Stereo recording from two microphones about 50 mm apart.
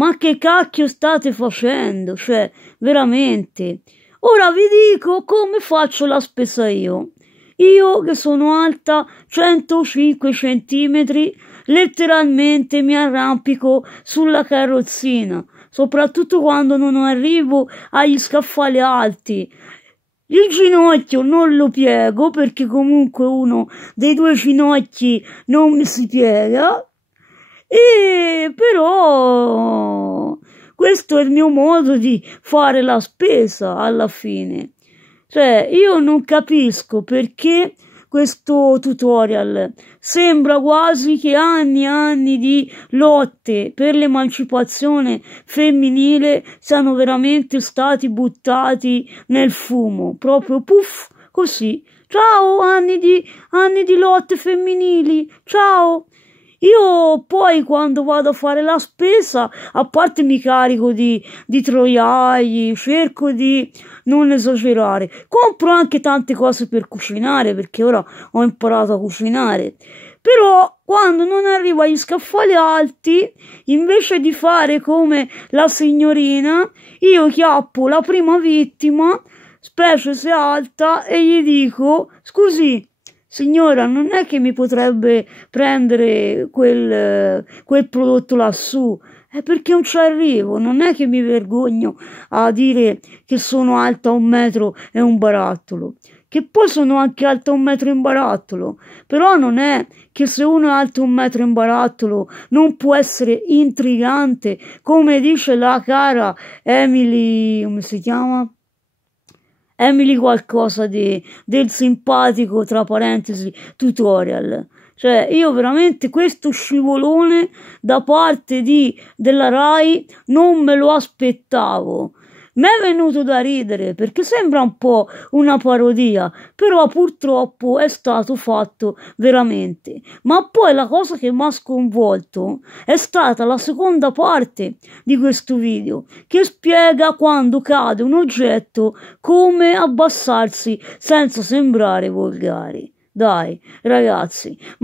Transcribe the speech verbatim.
Ma che cacchio state facendo? Cioè, veramente. Ora vi dico come faccio la spesa io. Io che sono alta centocinque centimetri, letteralmente mi arrampico sulla carrozzina, soprattutto quando non arrivo agli scaffali alti. Il ginocchio non lo piego perché comunque uno dei due ginocchi non mi si piega, e però questo è il mio modo di fare la spesa alla fine. Cioè, io non capisco perché questo tutorial sembra quasi che anni e anni di lotte per l'emancipazione femminile siano veramente stati buttati nel fumo, proprio puff, così. Ciao, anni di, anni di lotte femminili, ciao! Io poi quando vado a fare la spesa, a parte mi carico di, di troiai, cerco di non esagerare, compro anche tante cose per cucinare perché ora ho imparato a cucinare, però quando non arrivo agli scaffali alti, invece di fare come la signorina, io chiappo la prima vittima, specie se alta, e gli dico: scusi signora, non è che mi potrebbe prendere quel, quel prodotto lassù? È perché non ci arrivo, non è che mi vergogno a dire che sono alta un metro e un barattolo, che poi sono anche alta un metro in barattolo, però non è che se uno è alto un metro in barattolo non può essere intrigante, come dice la cara Emily, come si chiama? Emily qualcosa di, del simpatico, tra parentesi, tutorial. Cioè, io veramente questo scivolone da parte di, della Rai non me lo aspettavo. Mi è venuto da ridere perché sembra un po' una parodia, però purtroppo è stato fatto veramente. Ma poi la cosa che mi ha sconvolto è stata la seconda parte di questo video, che spiega quando cade un oggetto come abbassarsi senza sembrare volgari. Dai, ragazzi.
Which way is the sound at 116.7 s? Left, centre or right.
Left.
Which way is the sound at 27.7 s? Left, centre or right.
Left.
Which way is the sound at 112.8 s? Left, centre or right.
Left.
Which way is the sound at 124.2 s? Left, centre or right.
Left.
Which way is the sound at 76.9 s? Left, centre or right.
Left.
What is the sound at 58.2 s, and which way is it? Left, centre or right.
Speech, left.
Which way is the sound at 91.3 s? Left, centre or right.
Left.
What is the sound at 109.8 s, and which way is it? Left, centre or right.
Speech, left.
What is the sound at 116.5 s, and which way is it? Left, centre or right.
Speech, left.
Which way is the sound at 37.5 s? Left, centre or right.
Left.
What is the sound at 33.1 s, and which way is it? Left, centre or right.
Speech, left.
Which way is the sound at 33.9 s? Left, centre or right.
Left.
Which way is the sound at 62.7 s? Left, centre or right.
Left.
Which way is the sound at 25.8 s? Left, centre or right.
Left.